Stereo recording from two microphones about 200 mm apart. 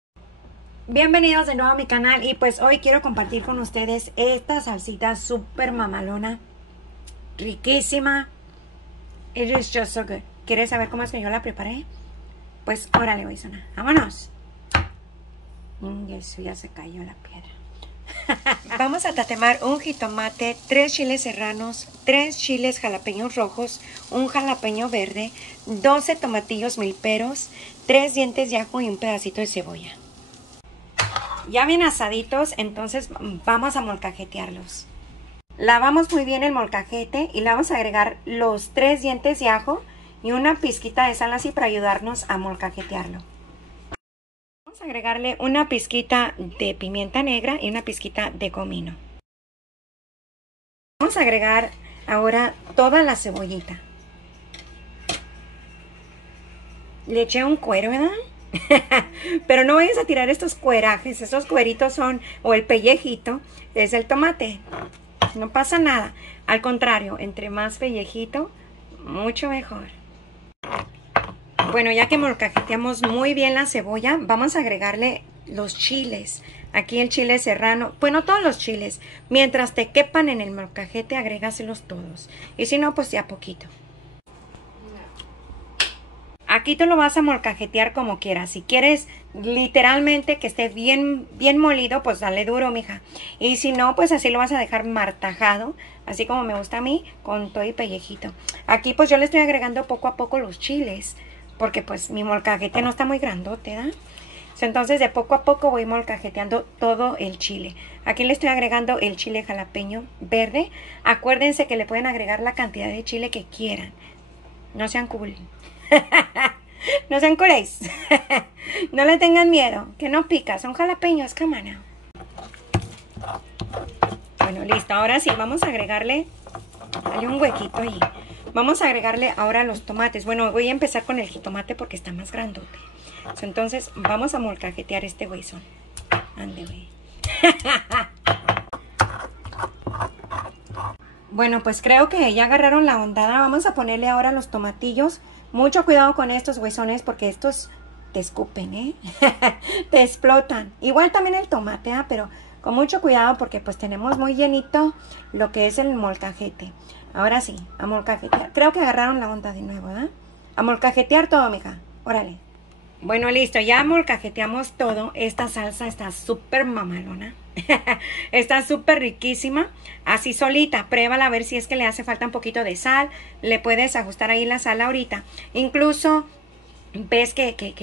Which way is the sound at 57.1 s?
10° right (ahead or behind).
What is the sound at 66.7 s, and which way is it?
Speech, 10° right (ahead or behind).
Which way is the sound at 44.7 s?
10° left (ahead or behind).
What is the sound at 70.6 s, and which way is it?
Mechanisms, 5° right (ahead or behind).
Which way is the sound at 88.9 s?
15° right (ahead or behind).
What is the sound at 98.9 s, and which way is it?
Speech, 15° right (ahead or behind).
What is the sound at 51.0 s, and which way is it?
Speech, 15° right (ahead or behind).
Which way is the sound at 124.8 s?
5° right (ahead or behind).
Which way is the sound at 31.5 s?
5° left (ahead or behind).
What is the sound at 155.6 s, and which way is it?
A woman's voice, 15° right (ahead or behind).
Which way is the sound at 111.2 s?
5° right (ahead or behind).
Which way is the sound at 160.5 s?
20° right (ahead or behind).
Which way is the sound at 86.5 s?
5° right (ahead or behind).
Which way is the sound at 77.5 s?
10° right (ahead or behind).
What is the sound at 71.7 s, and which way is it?
Speech, 5° right (ahead or behind).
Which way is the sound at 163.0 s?
10° right (ahead or behind).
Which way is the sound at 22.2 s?
5° left (ahead or behind).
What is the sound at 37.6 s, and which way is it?
A woman's voice, 5° left (ahead or behind).